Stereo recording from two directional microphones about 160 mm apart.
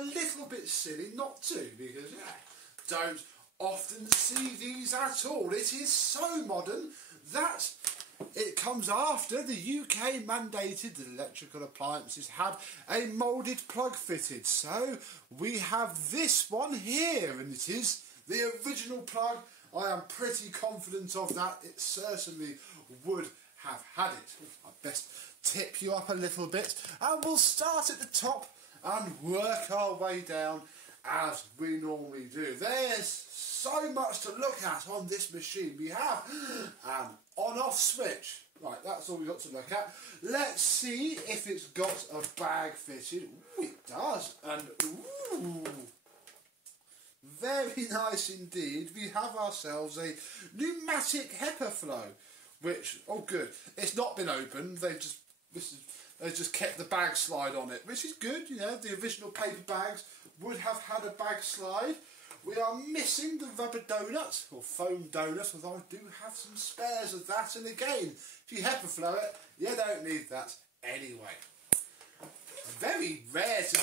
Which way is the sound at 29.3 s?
15° right (ahead or behind).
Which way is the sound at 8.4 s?
15° right (ahead or behind).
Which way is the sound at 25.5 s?
30° right (ahead or behind).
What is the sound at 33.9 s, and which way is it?
Speech, 20° right (ahead or behind).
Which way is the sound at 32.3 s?
20° right (ahead or behind).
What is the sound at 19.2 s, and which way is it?
Speech, 20° right (ahead or behind).